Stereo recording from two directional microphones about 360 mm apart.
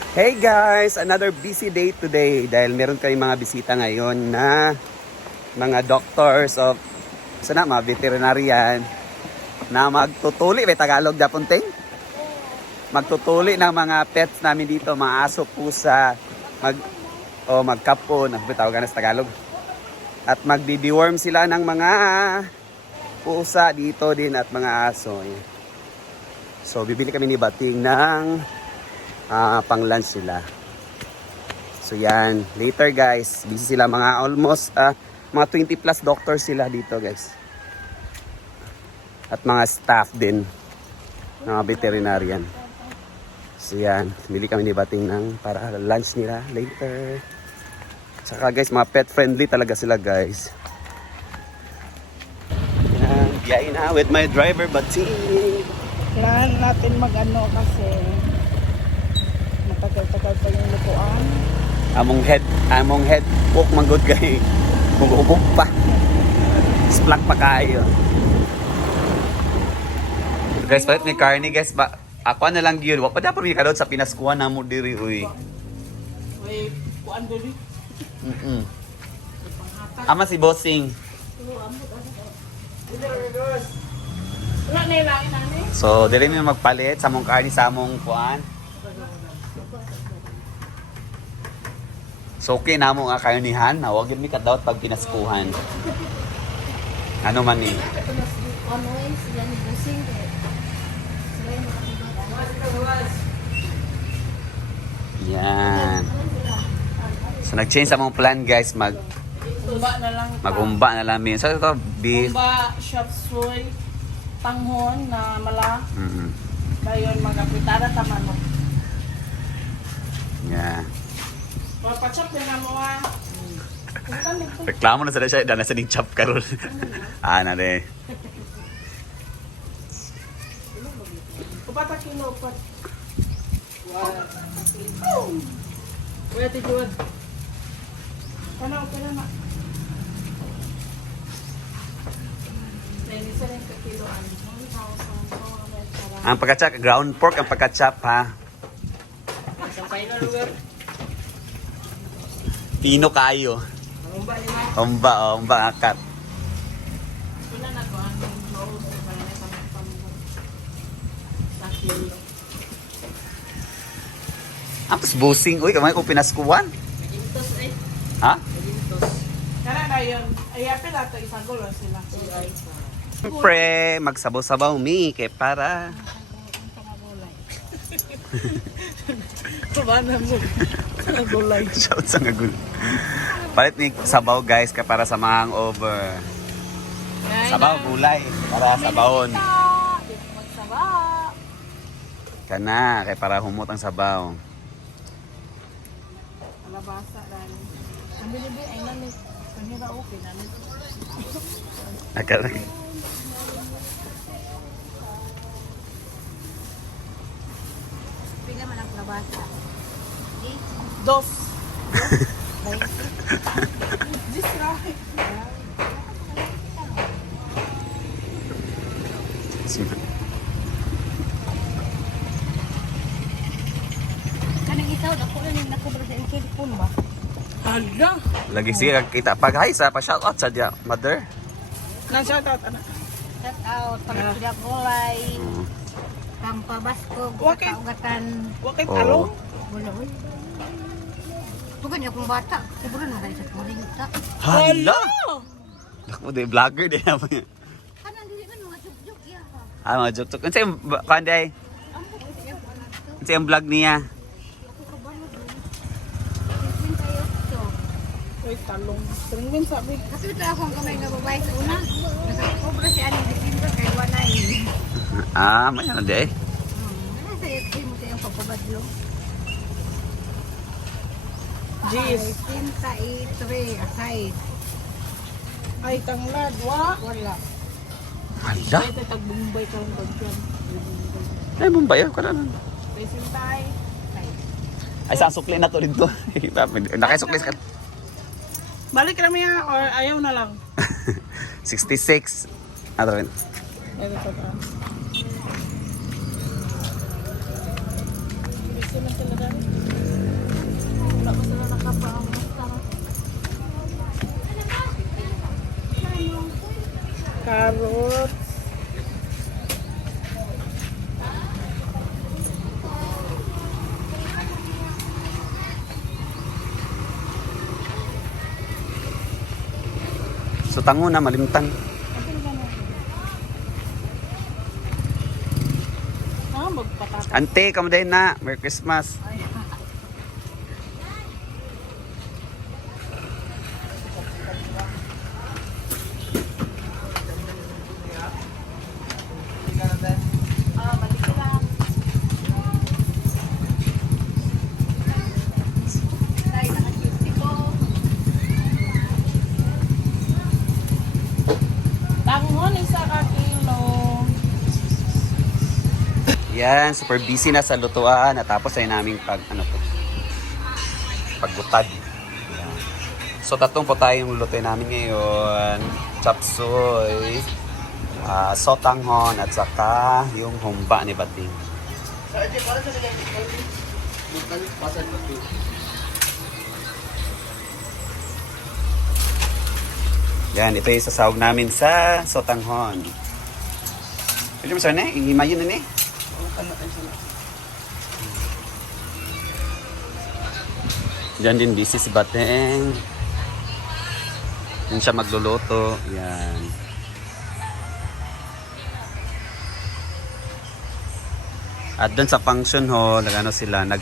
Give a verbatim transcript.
Hey guys! Another busy day today dahil meron kayong mga bisita ngayon na mga doctors of sana mga veterinarian na magtutuli, may Tagalog Japunting? Magtutuli ng mga pets namin dito, mga aso, pusa, mag, o magkapon, nagtawag na sa Tagalog. At magdi-deworm sila ng mga pusa dito din at mga aso. So bibili kami ni Bating ng Uh, pang lunch sila. So yan, later guys, busy sila, mga almost uh, mga twenty plus doctors sila dito guys. At mga staff din, mga veterinarian. So yan, bili kami ni Bating ng para lunch nila later. Tsaka guys, mga pet friendly talaga sila guys. Yan, biyahin na with my driver Bating. Kailangan natin mag-ano kasi tagal-tagal pa yung lupuan. Among head, among head cook manggod kay mag-ubok pa. Splak pa kayo. Guys, palit may karni guys, ba ako na lang gyud. Wa pa dapat mi kadot sa pinaskuhan na mo diri uy. May kuan diri. Mm. Ama si Bossing. So, dili mi magpalit sa among karni sa among kuan. So okay na mo nga karnihan, huwag yun mi kadawat pag pinaskuhan. Ano man yun? Ano eh, sila ni Busing eh. Sila yung makakibad. Yan. So nag-change sa mong plan guys, mag Umba na lang. Mag-umba na lang. So ito, beef. Umba, chop suey, tanghon na mala. Mm-hmm. Dayon mag-apitada tamanok. Yeah. Papachop din na mo ah. Reklamo na sa siya, dahil nasa ning chop karon. Ah, na rin. Kupata kilo, upat. Wow. Wait, ituwad. Panaw, panaw na. Isa rin ka kilo. Ang pagkachap, ground pork ang pagkachap ha. Sampay na lugar. Pino kayo. Umba yun. Umba, oh, umba akat. Wala na ko ang close para na pamupamupam. Sakyo. Apos Busing, uy, kamay ko pinaskuhan. Nagintos eh. Ha? Nagintos. Kaya na yun, ay apil ato isang gulo sila. Siyempre, magsabaw-sabaw mi, kaya para. Kubana mo. Sa gulay. Shout sa gulay. Palit ni sabaw guys ka para sa mga hangover. Sabaw gulay para sa bawon. Magsabaw. Kana kay para humot ang sabaw. Alabasa dali. Ang bilibi ay namin kanira okay namin. Akala. Pila man ang klabasa? Eh? Dos. Just right. Sige. Kanang itaw, ako lang yung nakubra sa cellphone ba? Hala! Lagi siya kita pag-hi sa pa-shoutout sa diya, mother. Na-shoutout, anak. Shoutout, pag-sila kulay. Kampabaskog, kaugatan. Wakit along? Wala, wala. Tugan niya kung bata, siguro na rin sa turing ita. Hala! Naku, di vlogger din naman yan. Kanan din naman mga juk-juk ya. Ah, mga juk-juk. Ano sa'yo, Kanday? Ano sa'yo ang vlog niya? Ako kabalo doon. Pinsin tayo ito. Uy, talong. Turingin sabi. Kasi ito akong kamay nga babae sa una. Nakakobra si Aning December kay wala yun. Ah, may ano di eh. Ano sa'yo mo sa'yo pagpabadlo? Jeez. Tinta itre, asay. Ay, tanglad, wa? Wala. Hala? Ay, tag-Bombay ka lang bagyan. Ay, Bombay, ako na lang. Ay, sintay. Ay, saan sukli na to dito? Nakasukli ka. Balik kami ya, or ayaw na lang? sixty-six. Ano rin? Ay, ito pa. Gusto na sila rin? Wala ko sila nakapaang basta. Carrots. So tango na malimtan. Ah, magpatatas. Ante, kamu din na. Merry Christmas. Yan, super busy na sa lutuan. Natapos ay naming pag, ano to, pagbutad. Yan. So, tatlong po tayong lutuin namin ngayon. Chop suey, uh, sotanghon, at saka yung humba ni Bating. Yan, ito yung sasawag namin sa sotanghon. Pwede mo saan eh? Ihimayin na eh. Diyan din busy si Bateng. Diyan siya magluluto. Yan. At doon sa function hall, nagano sila, nag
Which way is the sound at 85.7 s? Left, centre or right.
Centre.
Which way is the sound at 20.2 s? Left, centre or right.
Centre.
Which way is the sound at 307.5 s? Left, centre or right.
Left.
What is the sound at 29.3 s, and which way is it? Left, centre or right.
Speech, centre.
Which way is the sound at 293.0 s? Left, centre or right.
Centre.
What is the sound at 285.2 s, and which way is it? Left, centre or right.
Speech, centre.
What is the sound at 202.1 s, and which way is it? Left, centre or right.
Speech, centre.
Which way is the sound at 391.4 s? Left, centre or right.
Centre.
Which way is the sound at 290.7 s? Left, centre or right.
Centre.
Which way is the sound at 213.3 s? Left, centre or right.
Centre.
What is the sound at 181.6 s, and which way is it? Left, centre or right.
Speech, centre.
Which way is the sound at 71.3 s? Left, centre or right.
Centre.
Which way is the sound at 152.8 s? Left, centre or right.
Centre.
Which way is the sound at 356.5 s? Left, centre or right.
Centre.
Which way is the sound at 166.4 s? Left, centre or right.
Centre.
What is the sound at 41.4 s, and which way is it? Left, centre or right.
Speech, centre.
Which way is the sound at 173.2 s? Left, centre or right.
Centre.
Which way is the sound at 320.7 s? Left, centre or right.
Centre.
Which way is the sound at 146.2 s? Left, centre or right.
Centre.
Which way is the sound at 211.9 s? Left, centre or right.
Centre.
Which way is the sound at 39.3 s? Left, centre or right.
Centre.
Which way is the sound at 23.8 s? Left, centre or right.
Centre.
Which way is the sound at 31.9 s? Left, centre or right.
Centre.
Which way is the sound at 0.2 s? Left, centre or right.
Centre.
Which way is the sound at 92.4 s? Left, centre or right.
Centre.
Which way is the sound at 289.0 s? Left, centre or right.
Left.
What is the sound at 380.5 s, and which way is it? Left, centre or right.
Speech, centre.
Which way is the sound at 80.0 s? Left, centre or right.
Centre.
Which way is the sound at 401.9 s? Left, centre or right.
Centre.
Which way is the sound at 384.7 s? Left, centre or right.
Centre.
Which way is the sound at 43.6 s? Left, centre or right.
Centre.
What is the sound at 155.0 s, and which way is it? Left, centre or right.
Speech, centre.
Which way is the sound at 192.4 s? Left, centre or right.
Centre.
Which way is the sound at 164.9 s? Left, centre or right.
Centre.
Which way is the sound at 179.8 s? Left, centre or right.
Left.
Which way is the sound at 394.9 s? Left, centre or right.
Centre.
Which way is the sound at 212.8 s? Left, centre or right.
Centre.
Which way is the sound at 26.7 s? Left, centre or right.
Centre.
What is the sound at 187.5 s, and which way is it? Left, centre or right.
Speech, centre.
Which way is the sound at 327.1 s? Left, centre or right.
Centre.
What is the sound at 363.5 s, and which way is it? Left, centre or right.
Speech, centre.